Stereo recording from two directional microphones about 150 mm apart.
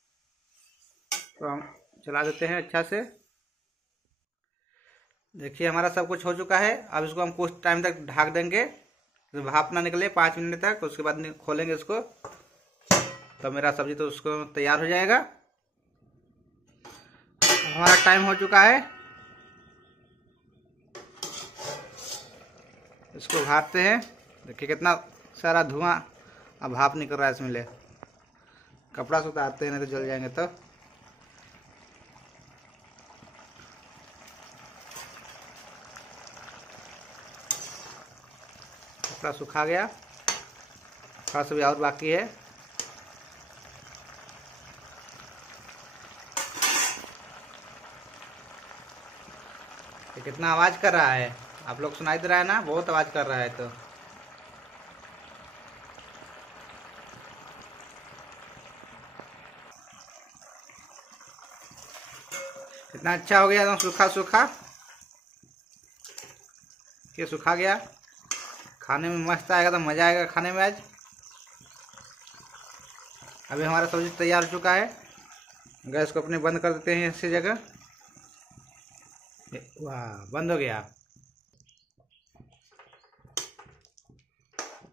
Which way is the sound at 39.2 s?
5° left (ahead or behind).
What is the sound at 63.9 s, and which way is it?
Speech, centre (ahead or behind).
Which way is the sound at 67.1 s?
5° left (ahead or behind).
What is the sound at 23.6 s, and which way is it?
A man's voice, 10° left (ahead or behind).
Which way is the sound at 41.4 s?
10° left (ahead or behind).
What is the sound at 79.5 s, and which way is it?
Speech, centre (ahead or behind).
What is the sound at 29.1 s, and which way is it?
Speech, 30° left (ahead or behind).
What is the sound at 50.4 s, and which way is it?
Speech, 5° right (ahead or behind).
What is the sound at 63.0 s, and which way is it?
Speech, 5° left (ahead or behind).